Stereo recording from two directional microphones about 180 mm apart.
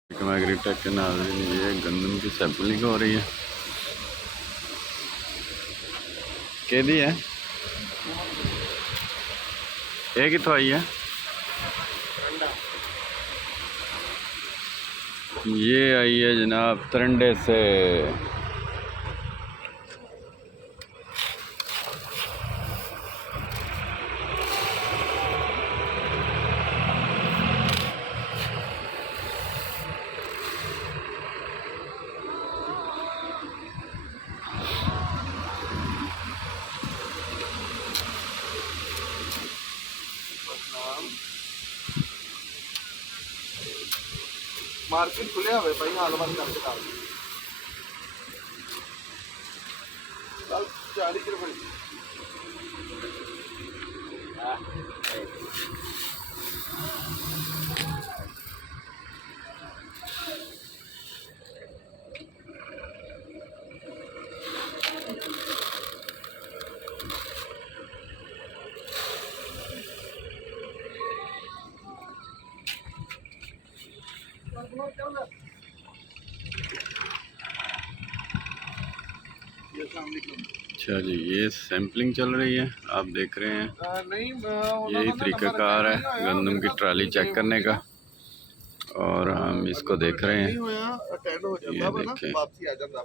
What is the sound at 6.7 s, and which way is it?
Speech, 15° left (ahead or behind).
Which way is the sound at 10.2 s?
5° left (ahead or behind).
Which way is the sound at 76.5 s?
60° left (ahead or behind).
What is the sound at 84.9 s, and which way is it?
Speech, centre (ahead or behind).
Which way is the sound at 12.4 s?
45° right (ahead or behind).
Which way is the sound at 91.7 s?
5° right (ahead or behind).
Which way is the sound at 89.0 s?
10° right (ahead or behind).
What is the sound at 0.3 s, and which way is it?
Speech, 10° right (ahead or behind).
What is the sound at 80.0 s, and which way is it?
Speech, centre (ahead or behind).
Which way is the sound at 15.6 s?
5° left (ahead or behind).